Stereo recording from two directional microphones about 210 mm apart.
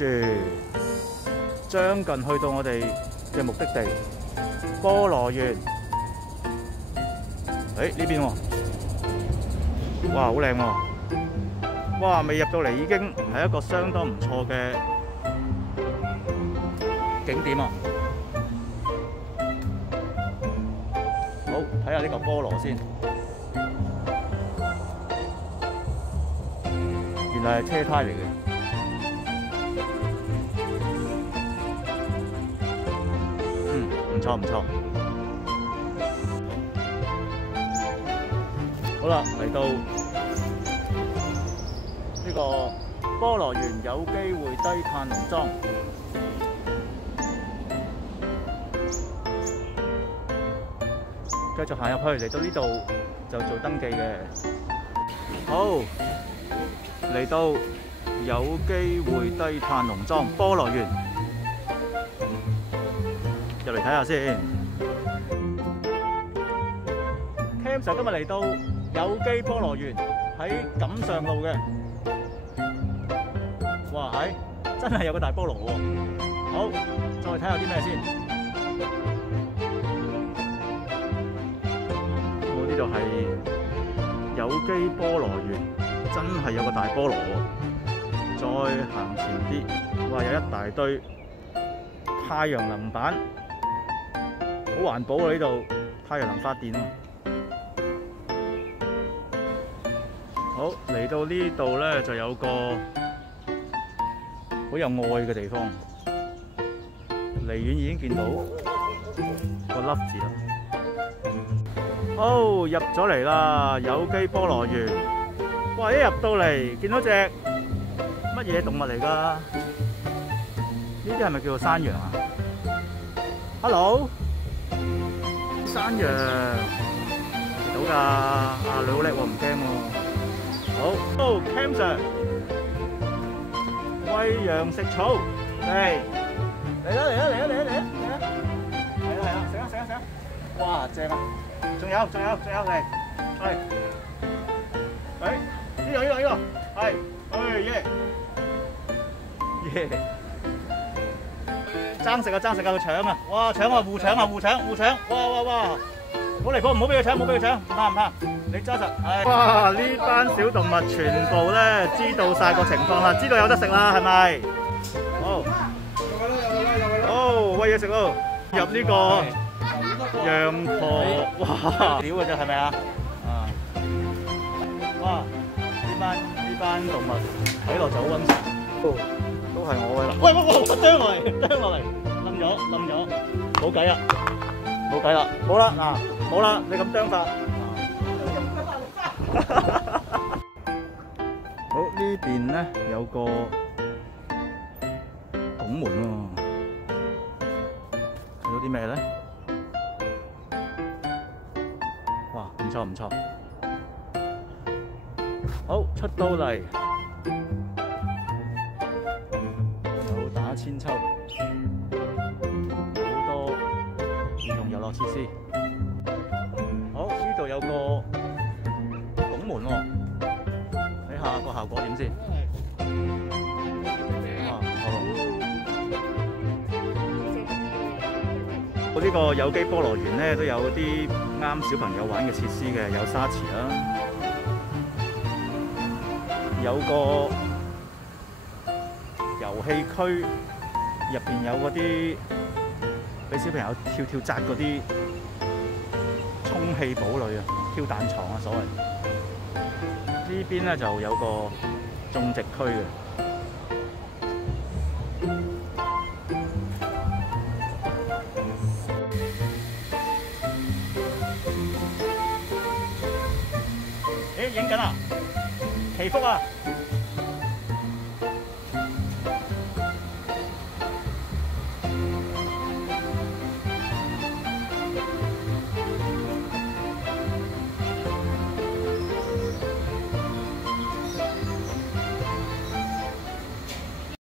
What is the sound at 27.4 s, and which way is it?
Speech, 5° right (ahead or behind).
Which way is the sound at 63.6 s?
Centre (ahead or behind).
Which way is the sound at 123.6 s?
15° right (ahead or behind).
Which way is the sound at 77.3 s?
Centre (ahead or behind).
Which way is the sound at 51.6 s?
5° right (ahead or behind).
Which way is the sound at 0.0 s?
15° right (ahead or behind).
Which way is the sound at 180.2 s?
35° left (ahead or behind).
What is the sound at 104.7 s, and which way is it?
Speech, centre (ahead or behind).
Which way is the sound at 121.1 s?
10° right (ahead or behind).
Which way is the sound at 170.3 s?
5° right (ahead or behind).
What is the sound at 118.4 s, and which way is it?
Speech, 10° left (ahead or behind).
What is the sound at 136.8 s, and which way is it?
Speech, 15° left (ahead or behind).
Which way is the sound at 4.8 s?
10° right (ahead or behind).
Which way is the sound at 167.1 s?
5° right (ahead or behind).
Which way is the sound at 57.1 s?
Centre (ahead or behind).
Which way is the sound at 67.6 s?
5° left (ahead or behind).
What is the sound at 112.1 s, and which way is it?
Speech, 5° right (ahead or behind).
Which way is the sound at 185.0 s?
10° left (ahead or behind).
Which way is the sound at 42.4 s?
10° right (ahead or behind).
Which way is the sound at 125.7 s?
10° left (ahead or behind).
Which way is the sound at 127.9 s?
5° left (ahead or behind).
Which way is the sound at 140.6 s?
15° left (ahead or behind).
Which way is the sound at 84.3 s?
5° left (ahead or behind).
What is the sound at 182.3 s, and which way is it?
Music, 40° left (ahead or behind).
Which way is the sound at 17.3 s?
Centre (ahead or behind).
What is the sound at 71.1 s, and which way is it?
Speech, centre (ahead or behind).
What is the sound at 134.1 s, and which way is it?
Speech, 10° left (ahead or behind).